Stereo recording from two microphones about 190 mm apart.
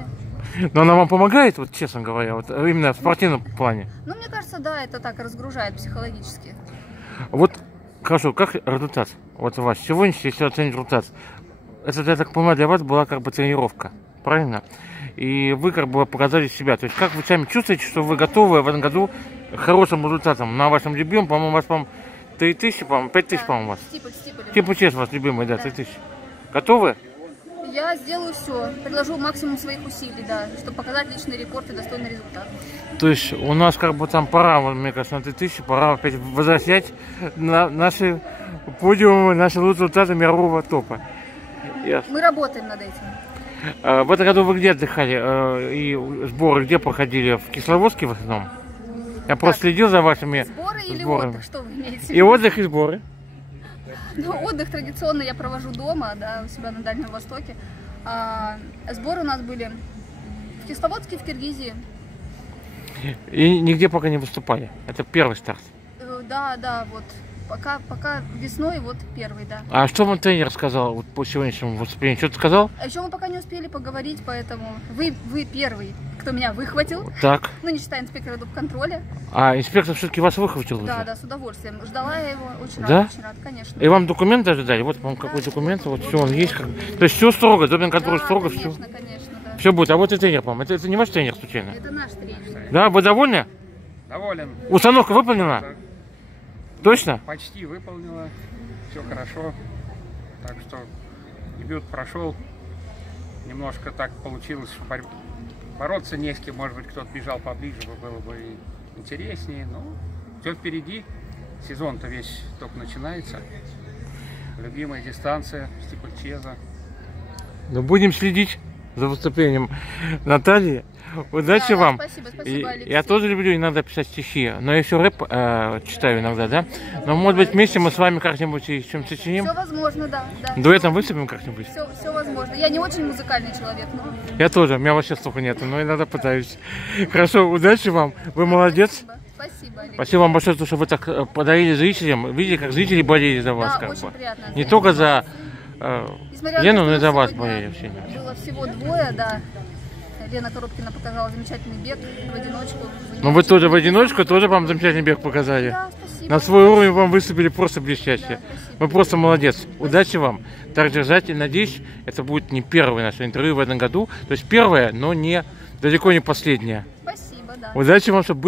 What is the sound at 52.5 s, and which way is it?
Speech, 15° right (ahead or behind).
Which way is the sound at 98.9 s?
Centre (ahead or behind).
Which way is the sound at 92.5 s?
10° left (ahead or behind).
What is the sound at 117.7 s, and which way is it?
A man's voice, 15° left (ahead or behind).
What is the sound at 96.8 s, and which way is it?
Speech, 10° left (ahead or behind).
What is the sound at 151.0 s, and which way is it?
Speech, 10° left (ahead or behind).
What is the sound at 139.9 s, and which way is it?
A man's voice, 5° left (ahead or behind).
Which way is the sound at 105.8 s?
10° left (ahead or behind).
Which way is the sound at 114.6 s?
5° left (ahead or behind).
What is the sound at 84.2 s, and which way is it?
Speech, centre (ahead or behind).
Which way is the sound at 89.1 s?
Centre (ahead or behind).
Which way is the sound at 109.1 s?
10° left (ahead or behind).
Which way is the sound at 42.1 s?
10° left (ahead or behind).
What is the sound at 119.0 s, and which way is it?
Speech, 25° left (ahead or behind).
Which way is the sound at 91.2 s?
Centre (ahead or behind).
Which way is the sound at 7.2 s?
10° left (ahead or behind).